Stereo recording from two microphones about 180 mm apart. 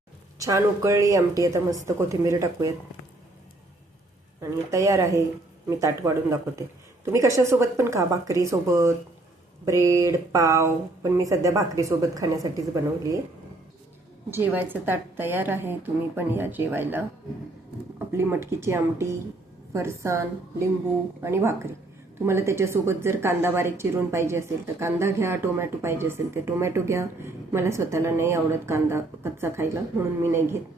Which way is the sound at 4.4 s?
15° right (ahead or behind).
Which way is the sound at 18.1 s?
15° right (ahead or behind).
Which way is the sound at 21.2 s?
15° right (ahead or behind).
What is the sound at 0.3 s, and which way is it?
Speech, 15° right (ahead or behind).